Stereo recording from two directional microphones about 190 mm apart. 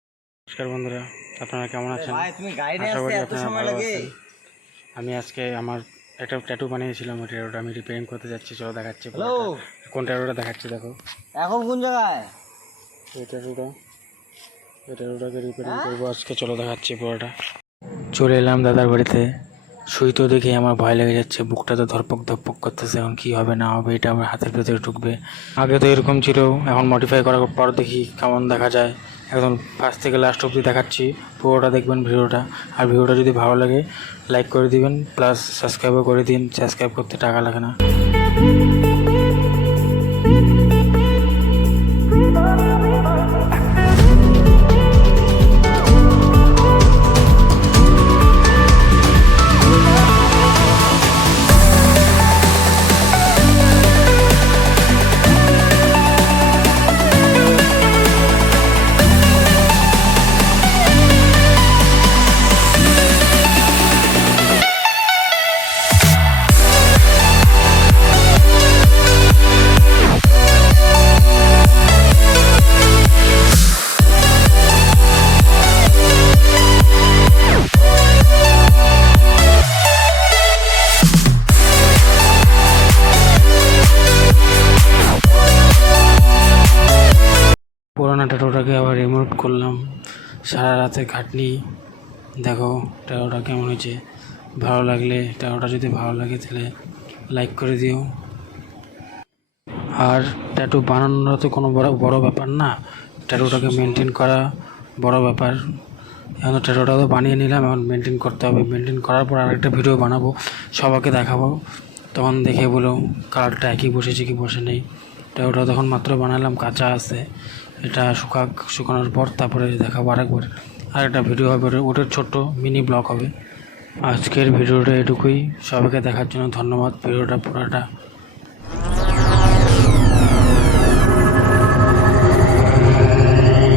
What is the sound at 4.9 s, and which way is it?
Speech, centre (ahead or behind).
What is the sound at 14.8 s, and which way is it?
Speech, 45° right (ahead or behind).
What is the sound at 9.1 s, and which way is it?
Speech, 15° right (ahead or behind).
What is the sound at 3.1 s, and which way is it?
Speech, 50° right (ahead or behind).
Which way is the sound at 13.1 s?
45° right (ahead or behind).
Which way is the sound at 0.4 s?
5° right (ahead or behind).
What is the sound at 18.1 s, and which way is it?
Speech, 60° left (ahead or behind).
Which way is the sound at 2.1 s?
65° right (ahead or behind).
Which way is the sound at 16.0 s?
10° right (ahead or behind).